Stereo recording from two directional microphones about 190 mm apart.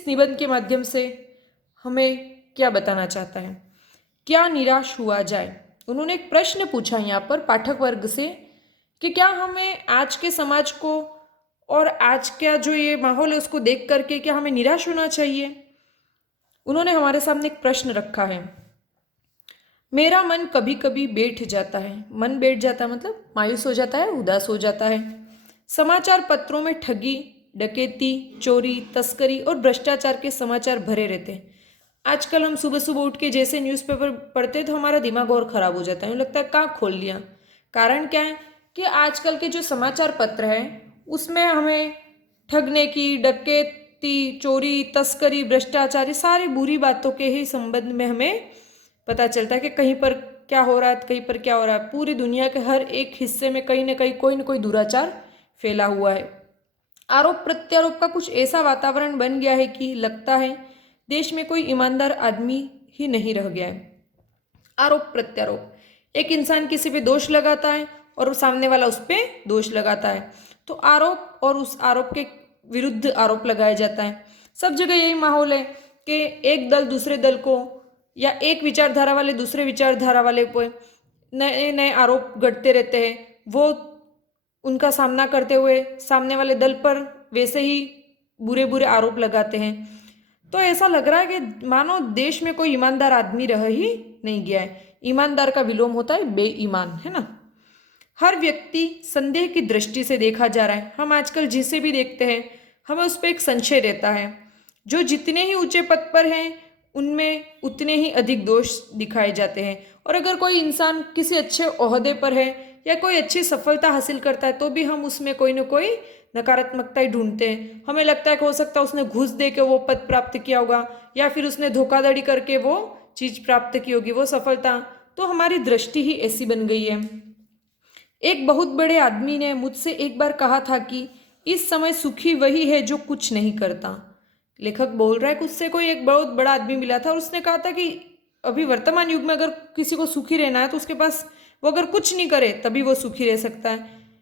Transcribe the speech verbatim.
निबंध के माध्यम से हमें क्या बताना चाहता है? क्या निराश हुआ जाए? उन्होंने एक प्रश्न पूछा यहाँ पर पाठक वर्ग से कि क्या हमें आज के समाज को और आज का जो ये माहौल है उसको देख करके क्या हमें निराश होना चाहिए? उन्होंने हमारे सामने एक प्रश्न रखा है। मेरा मन कभी कभी बैठ जाता है। मन बैठ जाता है मतलब मायूस हो जाता है, उदास हो जाता है। समाचार पत्रों में ठगी, डकैती, चोरी, तस्करी और भ्रष्टाचार के समाचार भरे रहते हैं। आजकल हम सुबह सुबह उठ के जैसे न्यूज़पेपर पढ़ते हैं तो हमारा दिमाग और ख़राब हो जाता है, लगता है कहाँ खोल लिया। कारण क्या है कि आजकल के जो समाचार पत्र हैं उसमें हमें ठगने की, डकैती, चोरी, तस्करी, भ्रष्टाचार, ये सारी बुरी बातों के ही संबंध में हमें पता चलता है कि कहीं पर क्या हो रहा है, कहीं पर क्या हो रहा है। पूरी दुनिया के हर एक हिस्से में कहीं ना कहीं कोई ना कोई दुराचार फैला हुआ है। आरोप प्रत्यारोप का कुछ ऐसा वातावरण बन गया है कि लगता है देश में कोई ईमानदार आदमी ही नहीं रह गया है। आरोप प्रत्यारोप, एक इंसान किसी पे दोष लगाता है और सामने वाला उस पर दोष लगाता है, तो आरोप और उस आरोप के विरुद्ध आरोप लगाया जाता है। सब जगह यही माहौल है कि एक दल दूसरे दल को या एक विचारधारा वाले दूसरे विचारधारा वाले पर नए नए आरोप गढ़ते रहते हैं। वो उनका सामना करते हुए सामने वाले दल पर वैसे ही बुरे बुरे आरोप लगाते हैं। तो ऐसा लग रहा है कि मानो देश में कोई ईमानदार आदमी रह ही नहीं गया है। ईमानदार का विलोम होता है बेईमान, है ना। हर व्यक्ति संदेह की दृष्टि से देखा जा रहा है। हम आजकल जिसे भी देखते हैं हमें उस पर एक संशय रहता है। जो जितने ही ऊंचे पद पर हैं उनमें उतने ही अधिक दोष दिखाए जाते हैं, और अगर कोई इंसान किसी अच्छे ओहदे पर है या कोई अच्छी सफलता हासिल करता है तो भी हम उसमें कोई ना कोई नकारात्मकता ही ढूंढते हैं। हमें लगता है कि हो सकता है उसने घूस दे के वो पद प्राप्त किया होगा, या फिर उसने धोखाधड़ी करके वो चीज़ प्राप्त की होगी, वो सफलता। तो हमारी दृष्टि ही ऐसी बन गई है। एक बहुत बड़े आदमी ने मुझसे एक बार कहा था कि इस समय सुखी वही है जो कुछ नहीं करता। लेखक बोल रहा है कि उससे कोई एक बहुत बड़ा आदमी मिला था और उसने कहा था कि अभी वर्तमान युग में अगर किसी को सुखी रहना है तो उसके पास वो अगर कुछ नहीं करे तभी वो सुखी रह सकता है।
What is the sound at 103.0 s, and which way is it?
Speech, 40° left (ahead or behind).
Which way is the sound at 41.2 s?
20° left (ahead or behind).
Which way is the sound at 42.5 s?
25° left (ahead or behind).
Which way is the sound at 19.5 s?
30° left (ahead or behind).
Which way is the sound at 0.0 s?
25° left (ahead or behind).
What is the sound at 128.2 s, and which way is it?
A woman's voice, 30° left (ahead or behind).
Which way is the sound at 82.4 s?
35° left (ahead or behind).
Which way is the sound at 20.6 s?
30° left (ahead or behind).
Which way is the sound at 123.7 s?
40° left (ahead or behind).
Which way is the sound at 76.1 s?
35° left (ahead or behind).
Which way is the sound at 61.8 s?
30° left (ahead or behind).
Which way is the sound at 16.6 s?
30° left (ahead or behind).